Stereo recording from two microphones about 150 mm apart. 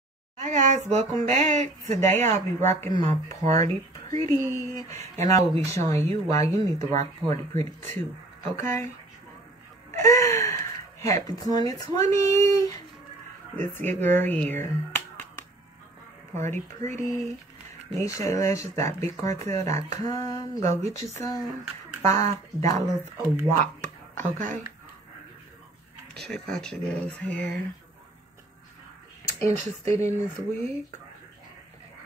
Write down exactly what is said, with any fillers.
Hi guys, welcome back. Today I'll be rocking my Party Pretty, and I will be showing you why you need to rock Party Pretty too, okay? Happy twenty twenty. This is your girl year. Party Pretty. Need shade lashes dot big cartel dot com. Go get you some. five dollars a wop, okay? Check out your girl's hair. Interested in this wig?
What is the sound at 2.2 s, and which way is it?
Speech, 50° right (ahead or behind).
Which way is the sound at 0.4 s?
50° right (ahead or behind).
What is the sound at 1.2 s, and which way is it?
Speech, 50° right (ahead or behind).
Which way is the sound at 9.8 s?
20° left (ahead or behind).